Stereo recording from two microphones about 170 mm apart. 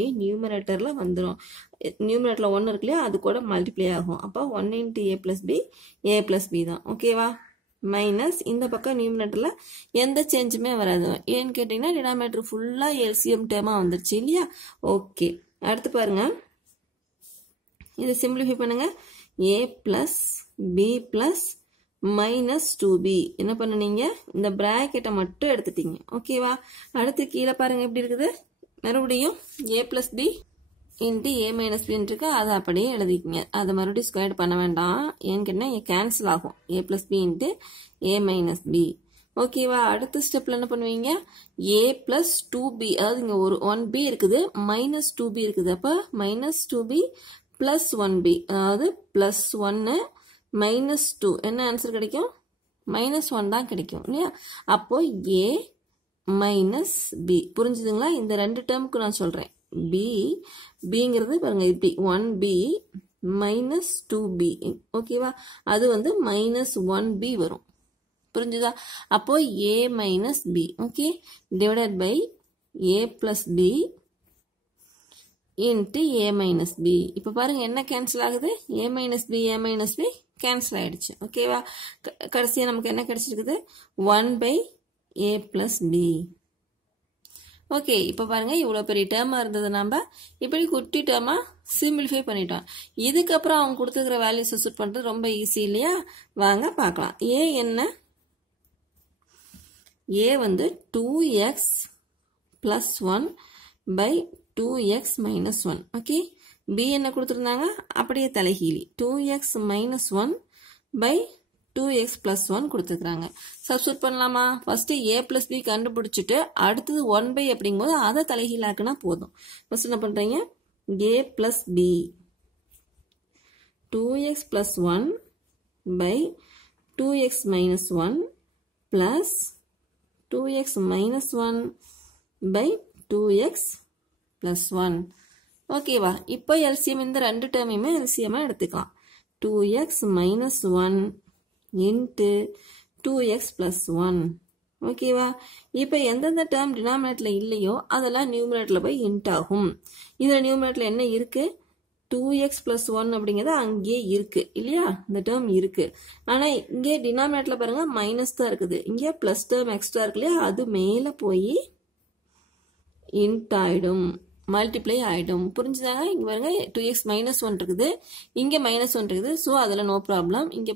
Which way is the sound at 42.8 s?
25° right (ahead or behind).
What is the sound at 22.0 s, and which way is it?
Speech, 35° right (ahead or behind).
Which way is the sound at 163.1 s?
35° right (ahead or behind).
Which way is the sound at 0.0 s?
40° right (ahead or behind).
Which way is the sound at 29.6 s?
25° right (ahead or behind).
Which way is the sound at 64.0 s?
25° right (ahead or behind).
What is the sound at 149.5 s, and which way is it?
Speech, 35° right (ahead or behind).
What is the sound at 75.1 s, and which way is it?
A woman's voice, 25° right (ahead or behind).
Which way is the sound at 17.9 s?
40° right (ahead or behind).